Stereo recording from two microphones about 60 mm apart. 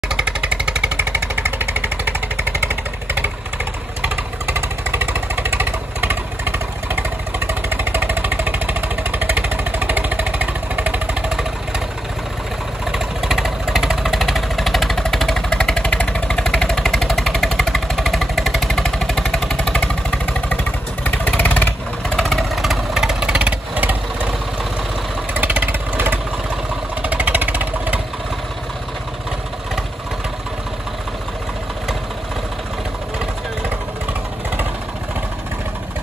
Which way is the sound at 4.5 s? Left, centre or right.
Right.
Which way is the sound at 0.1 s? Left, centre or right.
Centre.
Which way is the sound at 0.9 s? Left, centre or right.
Right.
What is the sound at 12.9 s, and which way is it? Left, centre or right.
Vehicle, centre.